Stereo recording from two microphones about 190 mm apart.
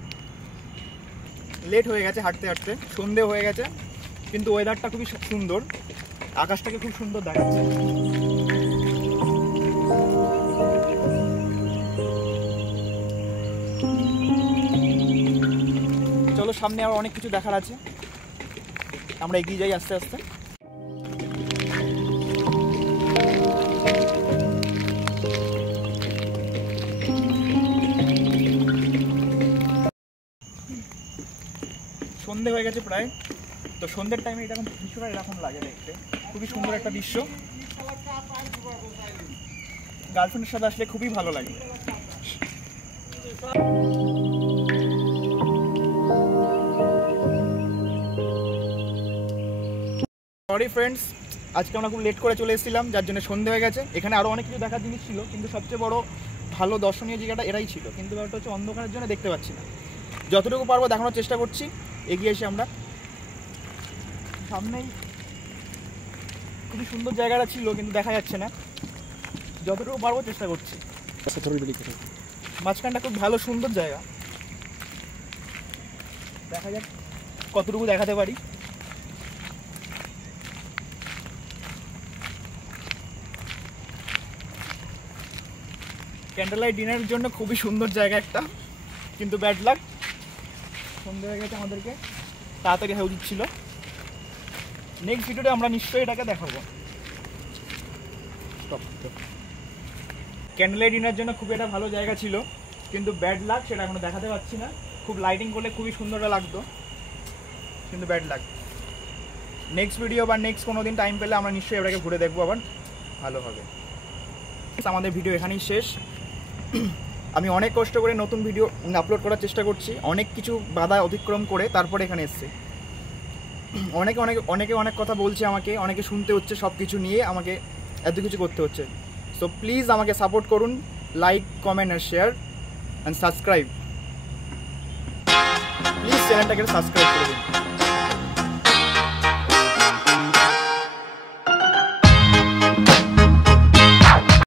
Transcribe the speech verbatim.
Late হয়ে গেছে হাঁটতে হাঁটতে, সন্ধে হয়ে গেছে, কিন্তু ওয়েদারটা খুবই সুন্দর, আকাশটাকে খুব সুন্দর দেখাচ্ছে। চলো সামনে আরো অনেক কিছু দেখার আছে, আমরা এগিয়ে যাই আস্তে আস্তে। সন্ধে হয়ে গেছে প্রায়, তো সন্ধ্যের টাইমে এরকম দৃশ্যটা এরকম লাগে দেখতে, খুবই সুন্দর একটা দৃশ্য। গার্লফ্রেন্ডের সাথে আসলে খুবই ভালো লাগবে। সরি ফ্রেন্ডস, আজকে আমরা খুব লেট করে চলে এসেছিলাম, যার জন্য সন্ধে হয়ে গেছে। এখানে আরও অনেক কিছু দেখার জিনিস ছিল, কিন্তু সবচেয়ে বড় ভালো দর্শনীয় জায়গাটা এরাই ছিল, কিন্তু ব্যাপারটা হচ্ছে অন্ধকারের জন্য দেখতে পাচ্ছি না। যতটুকু পারবো দেখানোর চেষ্টা করছি। এগিয়ে এসে আমরা সামনেই খুবই সুন্দর জায়গাটা ছিল, কিন্তু দেখা যাচ্ছে না, যতটুকু পারবো চেষ্টা করছি। মাঝখানটা খুব ভালো সুন্দর জায়গা, দেখা যাক কতটুকু দেখাতে পারি। ক্যান্ডেল লাইট ডিনারের জন্য খুবই সুন্দর জায়গা একটা, কিন্তু ব্যাড লাক, সন্ধ্যে হয়ে গেছে, আমাদেরকে তাড়াতাড়ি হওয়া উচিত ছিল। নেক্সট ভিডিওতে আমরা নিশ্চয়ই এটাকে দেখাবো। ক্যান্ডেল লাইট ডিনারের জন্য খুব একটা ভালো জায়গা ছিল, কিন্তু ব্যাড লাক, সেটা এখনো দেখাতে পারছি না। খুব লাইটিং করলে খুবই সুন্দর লাগতো, কিন্তু ব্যাড লাক। নেক্সট ভিডিও বা নেক্সট কোনো দিন টাইম পেলে আমরা নিশ্চয়ই এটাকে ঘুরে দেখবো আবার, ভালো হবে। আমাদের ভিডিও এখানেই শেষ। আমি অনেক কষ্ট করে নতুন ভিডিও আপলোড করার চেষ্টা করছি, অনেক কিছু বাধা অতিক্রম করে তারপরে এখানে এসেছি। অনেকে অনেক অনেকে অনেক কথা বলছে আমাকে, অনেকে শুনতে হচ্ছে, সব কিছু নিয়ে আমাকে এত কিছু করতে হচ্ছে। সো প্লিজ আমাকে সাপোর্ট করুন, like, comment R share and subscribe. Please চ্যানেলটাকে সাবস্ক্রাইব করে দিন।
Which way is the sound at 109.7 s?
25° left (ahead or behind).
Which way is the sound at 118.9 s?
20° left (ahead or behind).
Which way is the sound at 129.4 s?
30° left (ahead or behind).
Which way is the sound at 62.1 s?
5° left (ahead or behind).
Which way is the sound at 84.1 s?
Centre (ahead or behind).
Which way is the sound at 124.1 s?
20° left (ahead or behind).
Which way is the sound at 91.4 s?
Centre (ahead or behind).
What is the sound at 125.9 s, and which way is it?
Speech, 30° left (ahead or behind).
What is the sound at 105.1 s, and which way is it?
Speech, 5° left (ahead or behind).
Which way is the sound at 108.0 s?
5° left (ahead or behind).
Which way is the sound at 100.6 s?
25° left (ahead or behind).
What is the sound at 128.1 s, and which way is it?
Speech, centre (ahead or behind).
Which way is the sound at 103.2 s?
15° left (ahead or behind).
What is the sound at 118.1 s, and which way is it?
Speech, centre (ahead or behind).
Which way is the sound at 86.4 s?
Centre (ahead or behind).